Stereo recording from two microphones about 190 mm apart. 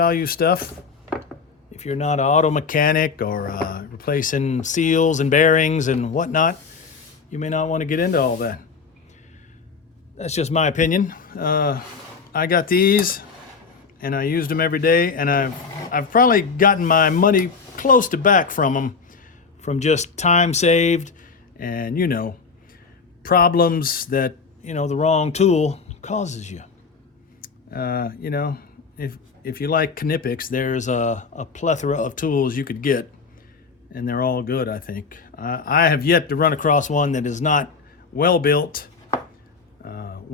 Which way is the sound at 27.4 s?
50° left (ahead or behind).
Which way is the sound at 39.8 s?
50° left (ahead or behind).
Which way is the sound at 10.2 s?
35° left (ahead or behind).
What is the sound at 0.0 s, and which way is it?
Speech, 50° left (ahead or behind).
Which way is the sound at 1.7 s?
35° left (ahead or behind).